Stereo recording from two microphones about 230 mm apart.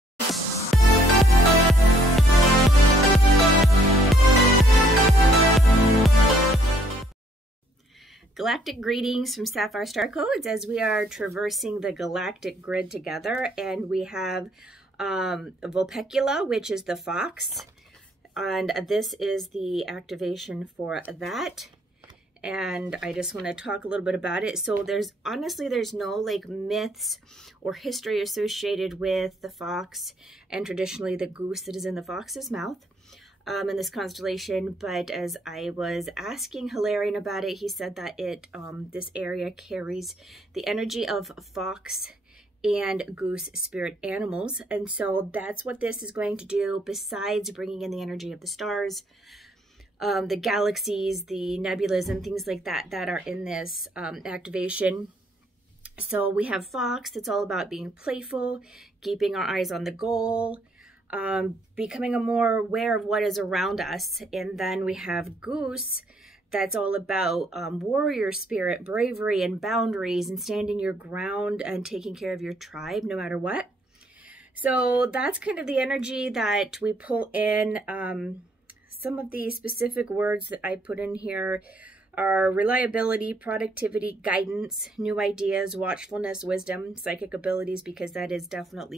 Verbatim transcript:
Galactic greetings from Sapphire Star Codes as we are traversing the galactic grid together, and we have um, Vulpecula, which is the fox, and this is the activation for that. And I just want to talk a little bit about it. So there's honestly there's no like myths or history associated with the fox and traditionally the goose that is in the fox's mouth. Um, in this constellation, but as I was asking Hilarion about it, he said that it um, this area carries the energy of fox and goose spirit animals, and so that's what this is going to do. Besides bringing in the energy of the stars, um, the galaxies, the nebulas, and things like that that are in this um, activation. So we have fox. That's all about being playful, keeping our eyes on the goal. Um, becoming a more aware of what is around us. And then we have goose, that's all about um, warrior spirit, bravery and boundaries, and standing your ground and taking care of your tribe no matter what. So that's kind of the energy that we pull in. Um, some of the specific words that I put in here are reliability, productivity, guidance, new ideas, watchfulness, wisdom, psychic abilities, because that is definitely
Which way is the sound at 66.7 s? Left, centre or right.
Centre.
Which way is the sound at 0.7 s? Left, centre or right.
Centre.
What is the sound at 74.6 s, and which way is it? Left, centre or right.
Speech, centre.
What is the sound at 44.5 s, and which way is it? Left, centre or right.
Speech, centre.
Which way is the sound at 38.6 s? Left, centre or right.
Centre.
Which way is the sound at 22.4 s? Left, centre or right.
Centre.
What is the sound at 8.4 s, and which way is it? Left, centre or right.
Speech, centre.